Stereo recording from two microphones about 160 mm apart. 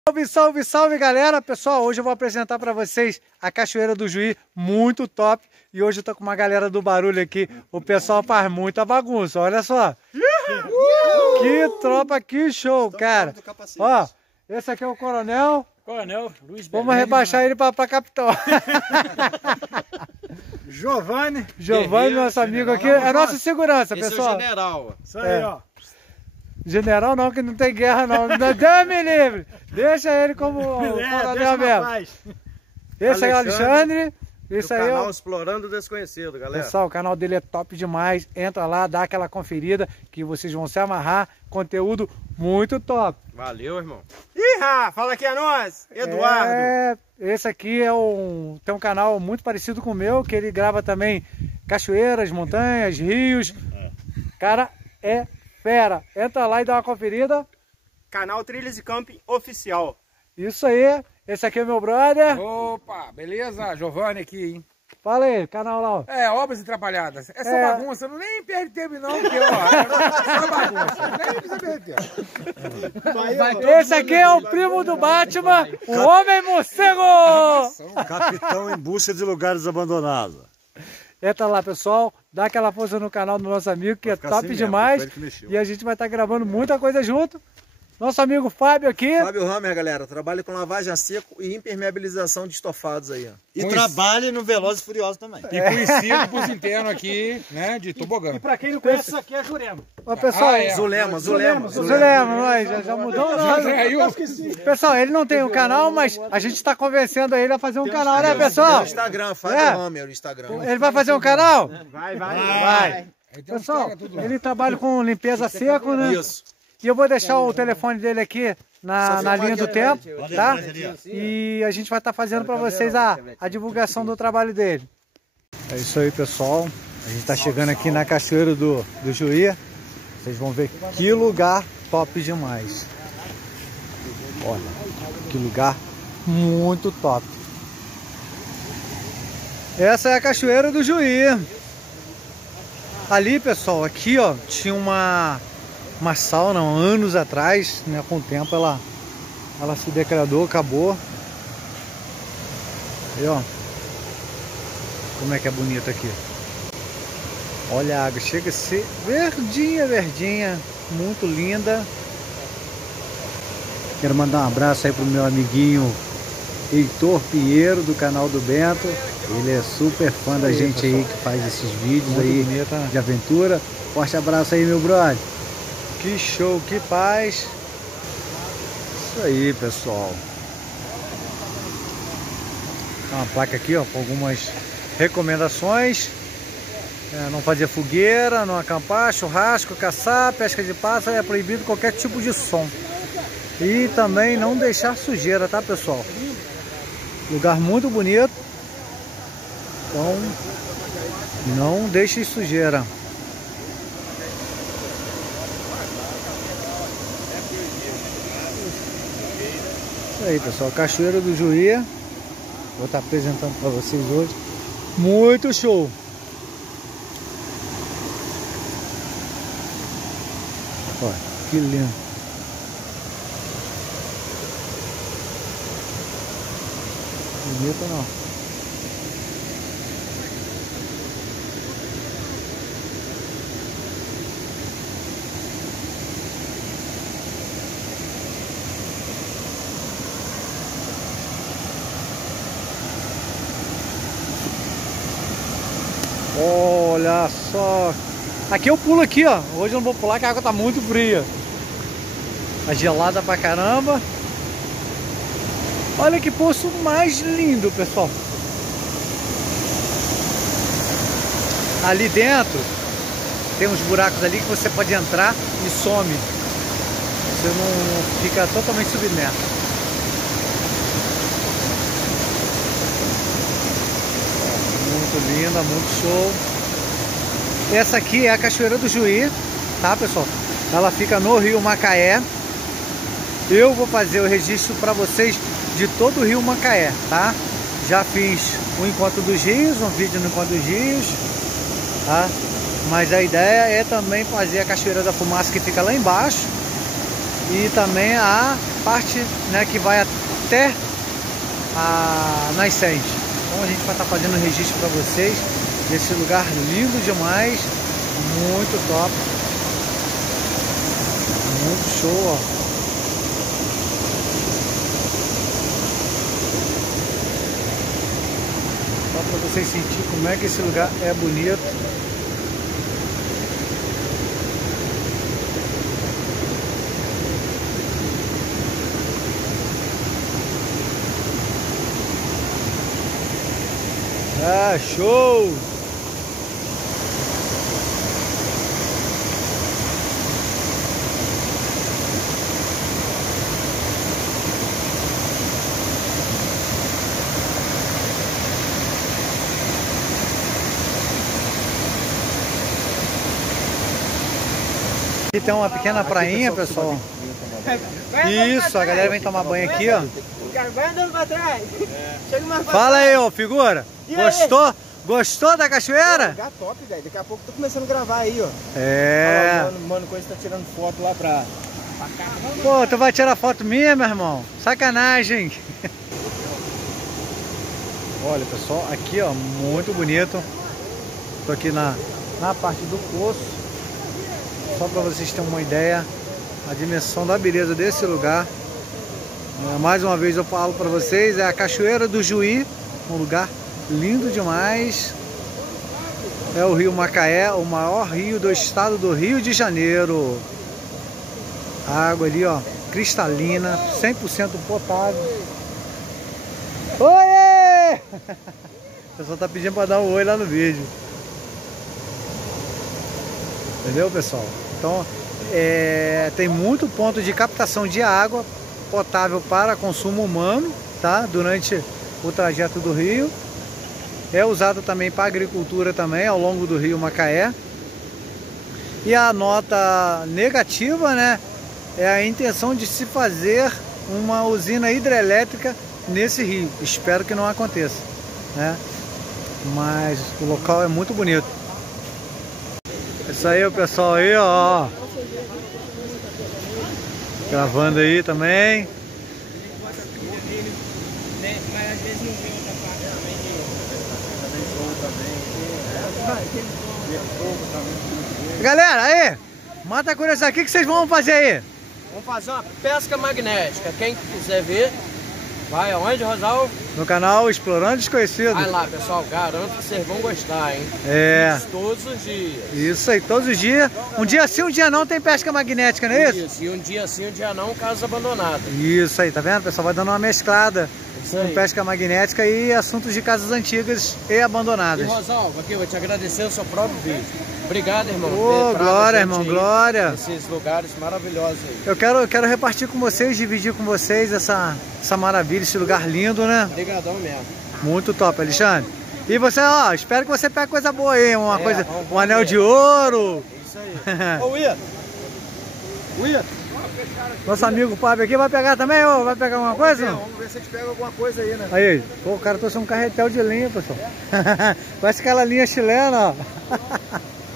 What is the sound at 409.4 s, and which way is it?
Speech, 5° right (ahead or behind).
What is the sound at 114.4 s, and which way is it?
Speech, centre (ahead or behind).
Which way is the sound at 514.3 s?
25° right (ahead or behind).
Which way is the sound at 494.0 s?
15° left (ahead or behind).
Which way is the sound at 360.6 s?
90° left.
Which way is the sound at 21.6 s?
10° right (ahead or behind).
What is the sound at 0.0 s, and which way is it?
Speech, centre (ahead or behind).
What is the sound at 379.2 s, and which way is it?
Speech, 5° right (ahead or behind).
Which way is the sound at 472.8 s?
5° left (ahead or behind).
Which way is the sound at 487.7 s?
Centre (ahead or behind).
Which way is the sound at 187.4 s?
10° left (ahead or behind).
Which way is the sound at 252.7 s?
Centre (ahead or behind).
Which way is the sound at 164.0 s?
Centre (ahead or behind).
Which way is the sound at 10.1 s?
5° left (ahead or behind).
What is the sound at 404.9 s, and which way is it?
Speech, 25° right (ahead or behind).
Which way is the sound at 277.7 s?
5° left (ahead or behind).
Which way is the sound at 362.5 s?
Centre (ahead or behind).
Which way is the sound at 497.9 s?
5° left (ahead or behind).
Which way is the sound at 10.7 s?
30° left (ahead or behind).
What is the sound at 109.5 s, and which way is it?
Speech, 5° right (ahead or behind).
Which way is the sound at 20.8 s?
15° left (ahead or behind).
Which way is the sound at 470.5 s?
5° left (ahead or behind).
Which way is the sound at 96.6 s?
55° left (ahead or behind).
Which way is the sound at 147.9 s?
15° right (ahead or behind).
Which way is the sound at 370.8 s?
65° right (ahead or behind).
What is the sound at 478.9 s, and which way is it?
Speech, 10° left (ahead or behind).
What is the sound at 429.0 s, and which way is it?
Speech, centre (ahead or behind).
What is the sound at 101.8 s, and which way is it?
Speech, 15° right (ahead or behind).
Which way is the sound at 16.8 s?
5° right (ahead or behind).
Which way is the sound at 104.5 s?
10° right (ahead or behind).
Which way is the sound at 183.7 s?
10° left (ahead or behind).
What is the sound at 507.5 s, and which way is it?
Speech, 15° right (ahead or behind).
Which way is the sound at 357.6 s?
90° left.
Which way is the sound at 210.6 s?
15° right (ahead or behind).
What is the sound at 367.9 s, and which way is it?
Speech, 20° left (ahead or behind).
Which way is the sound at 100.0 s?
10° right (ahead or behind).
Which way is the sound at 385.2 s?
5° right (ahead or behind).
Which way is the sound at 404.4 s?
10° right (ahead or behind).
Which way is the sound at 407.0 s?
25° right (ahead or behind).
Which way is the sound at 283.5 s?
5° left (ahead or behind).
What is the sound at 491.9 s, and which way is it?
Speech, 5° left (ahead or behind).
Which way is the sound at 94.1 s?
40° left (ahead or behind).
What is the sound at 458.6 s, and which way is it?
Speech, centre (ahead or behind).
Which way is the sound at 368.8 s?
5° left (ahead or behind).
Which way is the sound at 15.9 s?
15° left (ahead or behind).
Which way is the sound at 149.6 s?
10° left (ahead or behind).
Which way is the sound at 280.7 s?
5° left (ahead or behind).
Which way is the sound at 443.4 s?
10° left (ahead or behind).